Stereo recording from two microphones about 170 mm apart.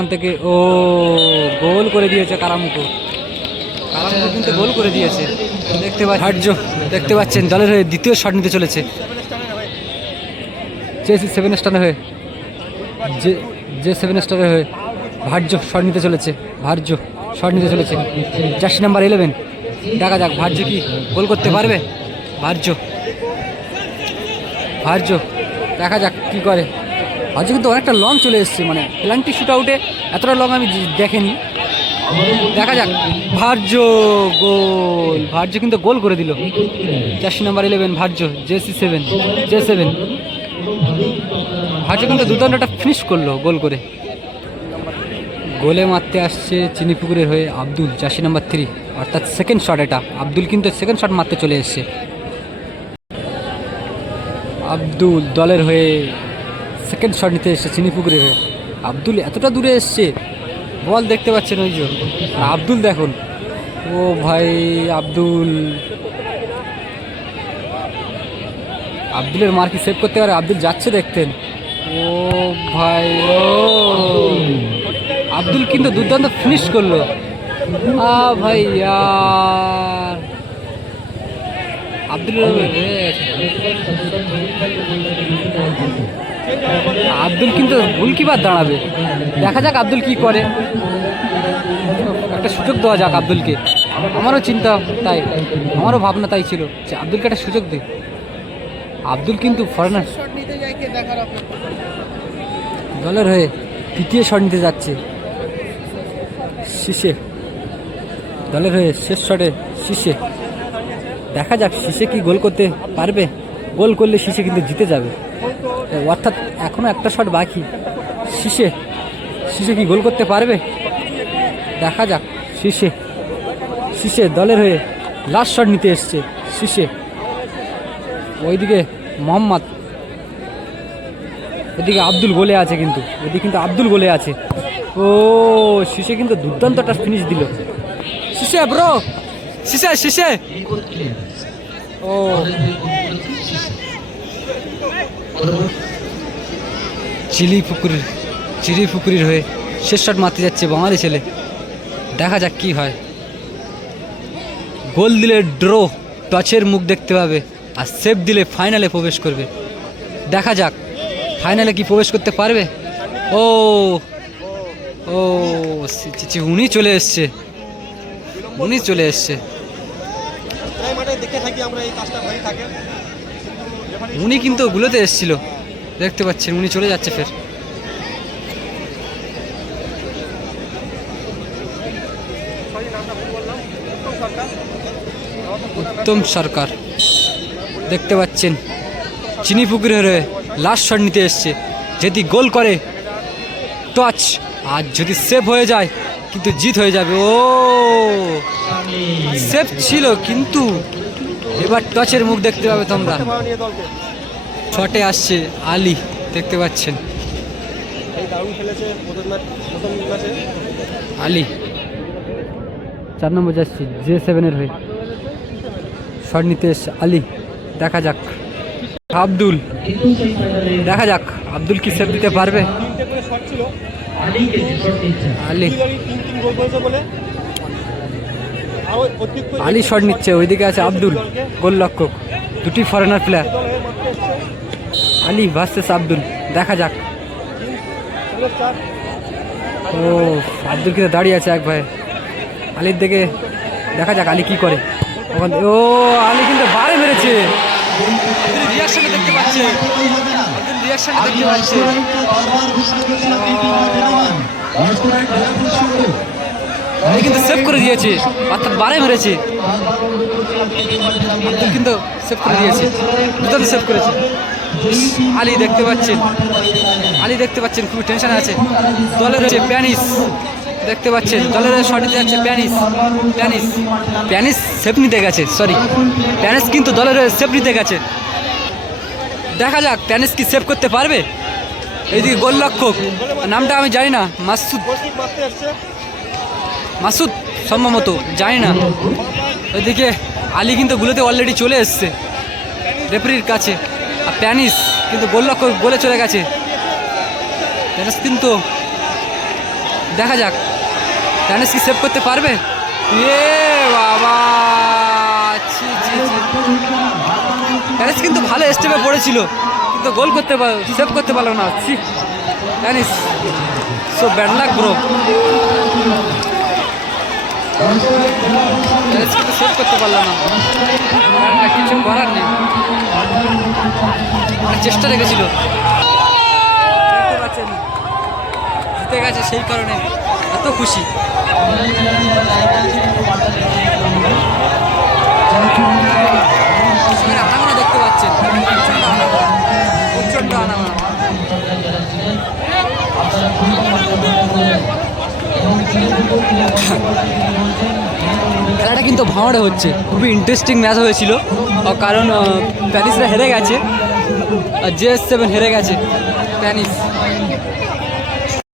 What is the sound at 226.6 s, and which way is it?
Speech, 45° right (ahead or behind).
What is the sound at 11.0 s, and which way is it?
A man's voice, 5° right (ahead or behind).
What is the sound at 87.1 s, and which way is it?
Speech, 5° right (ahead or behind).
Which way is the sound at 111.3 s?
10° right (ahead or behind).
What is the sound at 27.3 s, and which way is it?
Speech, 20° right (ahead or behind).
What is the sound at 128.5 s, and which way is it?
Speech, 5° right (ahead or behind).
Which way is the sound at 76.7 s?
Centre (ahead or behind).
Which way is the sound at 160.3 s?
5° right (ahead or behind).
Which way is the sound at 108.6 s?
10° right (ahead or behind).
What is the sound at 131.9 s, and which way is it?
Speech, 5° right (ahead or behind).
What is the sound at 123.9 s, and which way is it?
Speech, 15° right (ahead or behind).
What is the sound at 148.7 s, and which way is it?
A man's voice, 10° right (ahead or behind).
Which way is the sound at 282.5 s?
10° right (ahead or behind).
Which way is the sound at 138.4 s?
10° right (ahead or behind).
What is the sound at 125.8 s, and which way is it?
Speech, 15° right (ahead or behind).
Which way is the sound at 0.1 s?
10° right (ahead or behind).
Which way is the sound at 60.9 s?
Centre (ahead or behind).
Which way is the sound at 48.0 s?
5° right (ahead or behind).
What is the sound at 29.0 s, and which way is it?
A man's voice, 10° right (ahead or behind).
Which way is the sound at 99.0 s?
5° right (ahead or behind).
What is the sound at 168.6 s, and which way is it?
Speech, centre (ahead or behind).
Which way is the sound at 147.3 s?
5° right (ahead or behind).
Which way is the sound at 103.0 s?
15° right (ahead or behind).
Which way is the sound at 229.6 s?
15° right (ahead or behind).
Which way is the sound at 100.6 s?
80° right.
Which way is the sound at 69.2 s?
5° right (ahead or behind).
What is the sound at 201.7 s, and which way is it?
A man's voice, 5° right (ahead or behind).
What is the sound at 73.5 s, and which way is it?
Chainsaw, centre (ahead or behind).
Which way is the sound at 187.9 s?
5° right (ahead or behind).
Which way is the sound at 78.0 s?
5° right (ahead or behind).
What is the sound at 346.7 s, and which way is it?
Speech, 10° left (ahead or behind).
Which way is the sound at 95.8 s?
5° right (ahead or behind).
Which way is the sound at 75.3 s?
5° right (ahead or behind).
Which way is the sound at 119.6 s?
10° right (ahead or behind).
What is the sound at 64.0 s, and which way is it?
Speech, 15° right (ahead or behind).